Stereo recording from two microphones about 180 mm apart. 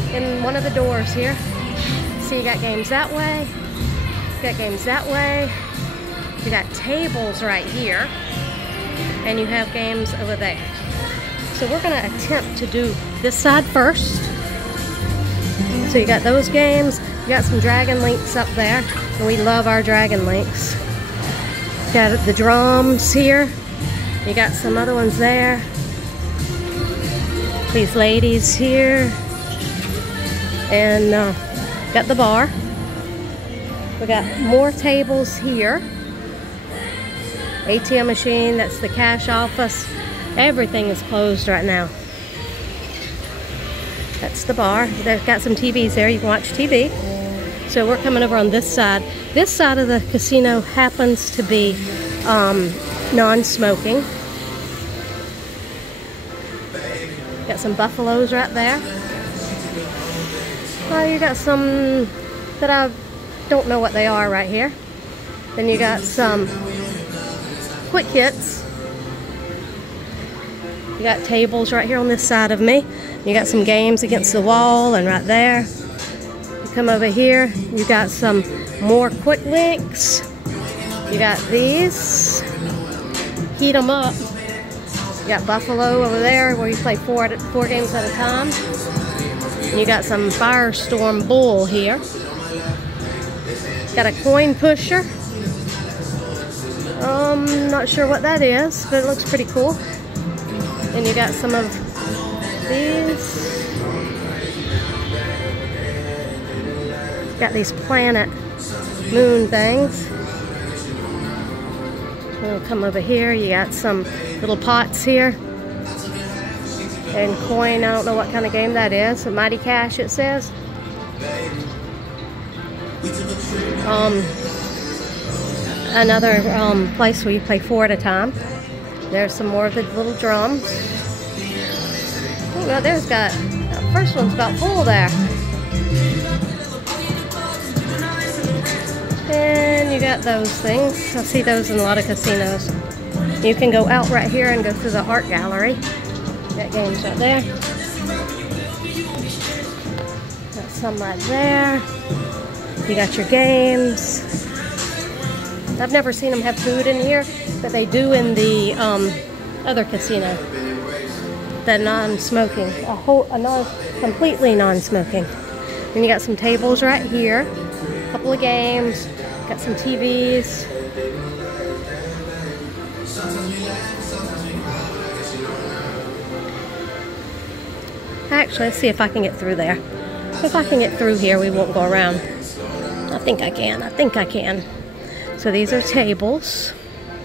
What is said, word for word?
in one of the doors here. So you got games that way, you got games that way, you got tables right here, and you have games over there. So we're going to attempt to do this side first. So you got those games, you got some Dragon Links up there, and we love our Dragon Links. Got the drums here, you got some other ones there. These ladies here, and uh, got the bar. We got more tables here. A T M machine, that's the cash office. Everything is closed right now. That's the bar. They've got some T Vs there, you can watch T V. So we're coming over on this side. This side of the casino happens to be um, non-smoking. Got some buffaloes right there. Oh, you got some that I don't know what they are right here. Then you got some quick hits. You got tables right here on this side of me. You got some games against the wall and right there. You come over here, you got some more quick links. You got these. Heat them up. You got Buffalo over there where you play four, at, four games at a time. And you got some Firestorm Bull here. Got a coin pusher. Um, not sure what that is, but it looks pretty cool. And you got some of these. Got these planet moon things. We'll come over here. You got some little pots here. And coin, I don't know what kind of game that is. A Mighty Cash, it says. Um, another um, place where you play four at a time. There's some more of the little drums. Oh, well, there's got, the first one's about full there. And you got those things. I see those in a lot of casinos. You can go out right here and go through the art gallery. Got games right there. Got some right there. You got your games. I've never seen them have food in here, but they do in the um, other casino. The non-smoking, a whole, a non, completely non-smoking. Then you got some tables right here, a couple of games, got some T Vs. Actually, let's see if I can get through there. If I can get through here, we won't go around. I think I can. I think I can. So these are tables.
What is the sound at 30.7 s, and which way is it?
A woman's voice, 10° right (ahead or behind).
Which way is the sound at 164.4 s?
40° left (ahead or behind).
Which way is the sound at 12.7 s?
25° right (ahead or behind).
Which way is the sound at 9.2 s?
5° right (ahead or behind).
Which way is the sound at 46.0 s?
10° left (ahead or behind).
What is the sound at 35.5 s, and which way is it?
A woman's voice, 15° right (ahead or behind).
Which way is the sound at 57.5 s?
15° right (ahead or behind).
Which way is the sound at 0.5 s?
10° right (ahead or behind).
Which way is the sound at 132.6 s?
5° right (ahead or behind).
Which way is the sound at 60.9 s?
15° right (ahead or behind).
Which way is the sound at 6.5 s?
10° right (ahead or behind).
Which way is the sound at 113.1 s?
15° right (ahead or behind).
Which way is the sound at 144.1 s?
10° right (ahead or behind).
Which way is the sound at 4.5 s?
15° right (ahead or behind).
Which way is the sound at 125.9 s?
25° right (ahead or behind).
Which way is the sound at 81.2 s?
15° right (ahead or behind).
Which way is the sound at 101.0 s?
20° right (ahead or behind).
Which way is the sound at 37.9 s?
15° right (ahead or behind).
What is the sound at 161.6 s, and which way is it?
Speech, 5° right (ahead or behind).